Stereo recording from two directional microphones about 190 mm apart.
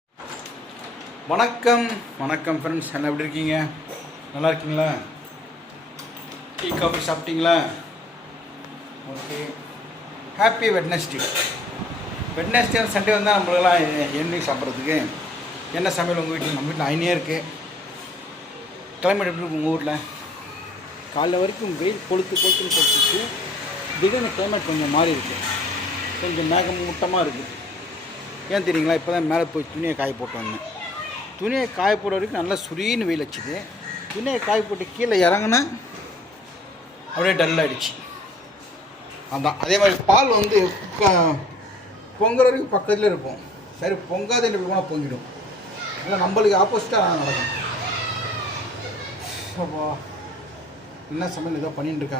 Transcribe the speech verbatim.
வணக்கம் வணக்கம் ஃப்ரெண்ட்ஸ், என்ன எப்படி இருக்கீங்க? நல்லா இருக்கீங்களா? டீ காஃபி சாப்பிட்டீங்களா? Okay. Happy Wednesday. Wednesday Sunday வந்தால் நம்மளுக்கெல்லாம் என்னைக்கு சாப்பிட்றதுக்கு என்ன சமையல் உங்கள் வீட்டில்? நம்ம வீட்டில் ஐனியே இருக்குது. கிளைமேட் எப்படி இருக்கும் உங்கள் ஊரில்? காலைல வரைக்கும் வெயில் கொளுத்து கொளுத்துன்னு கொளுத்துச்சு. திடீர்னு கிளைமேட் கொஞ்சம் மாறி இருக்குது, கொஞ்சம் மேகம் மூட்டமாக இருக்குது. ஏன் தெரியுங்களா? இப்போ தான் மேலே போய் துணியை காய போட்டு வந்தேன். துணியை காய போடுற வரைக்கும் நல்லா சுரீன்னு வெயில் வச்சுது. துணியை காய போட்டு கீழே இறங்கினா அப்படியே டல்லாகிடுச்சு. அதான் அதே மாதிரி பால் வந்து பொங்குற வரைக்கும் பக்கத்தில் இருக்கும். சரி, பொங்காத என்ன போனால் பொங்கிடும். இல்லை நம்மளுக்கு ஆப்போசிட்டாக நடக்கும். என்ன சமையல் ஏதோ பண்ணிட்டு இருக்காங்க.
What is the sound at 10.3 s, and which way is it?
A man's voice, centre (ahead or behind).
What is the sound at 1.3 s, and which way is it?
A man's voice, centre (ahead or behind).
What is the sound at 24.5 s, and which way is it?
Speech, 30° left (ahead or behind).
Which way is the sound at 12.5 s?
5° right (ahead or behind).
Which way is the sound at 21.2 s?
25° left (ahead or behind).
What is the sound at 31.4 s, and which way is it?
Speech, 5° right (ahead or behind).